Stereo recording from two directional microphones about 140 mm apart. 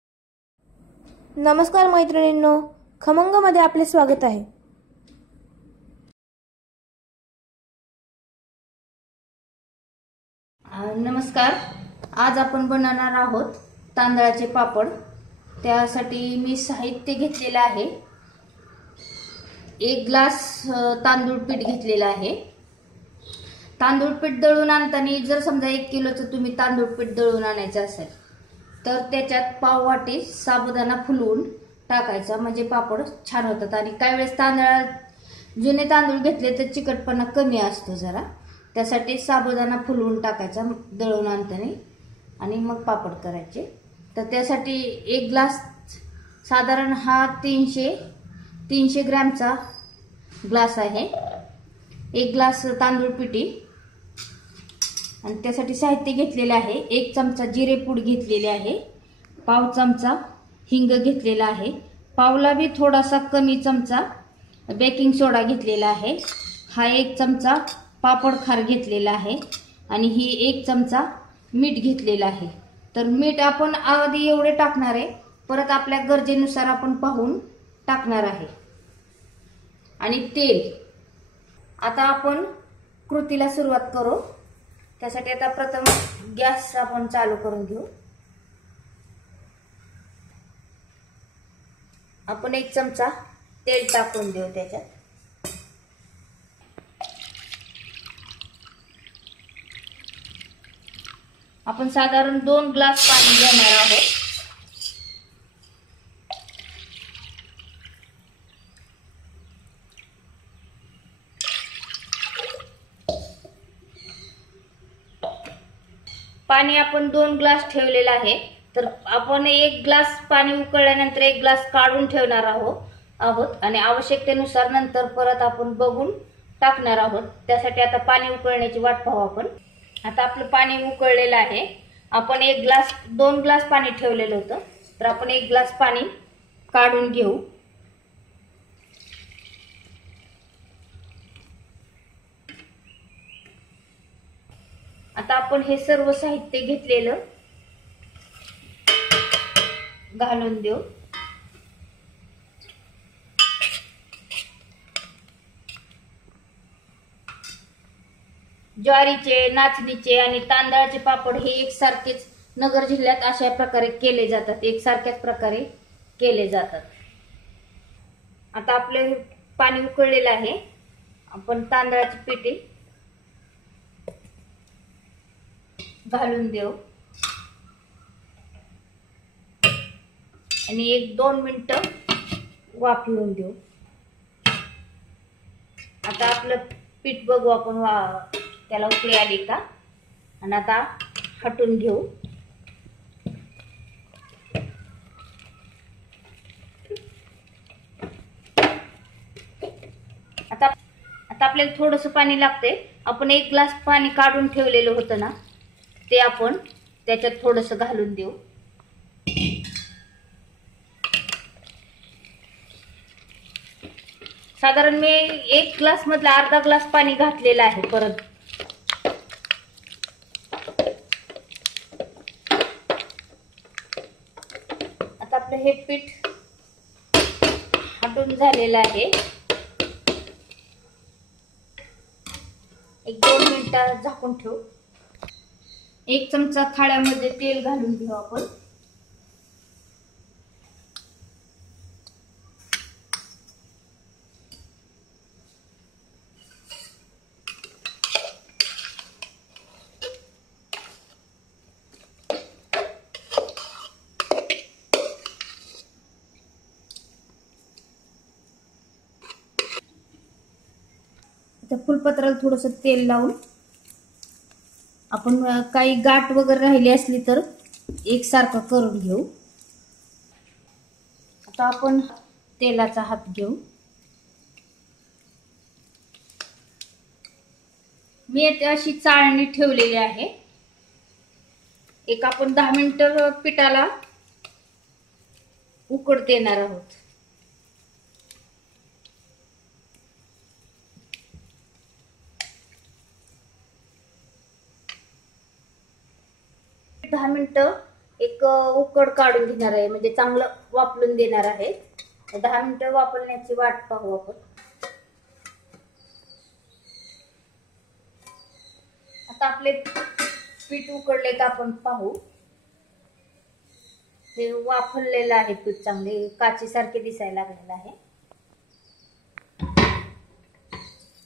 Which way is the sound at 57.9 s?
40° right (ahead or behind).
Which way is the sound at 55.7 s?
Centre (ahead or behind).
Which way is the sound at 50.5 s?
Centre (ahead or behind).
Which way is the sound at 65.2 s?
35° right (ahead or behind).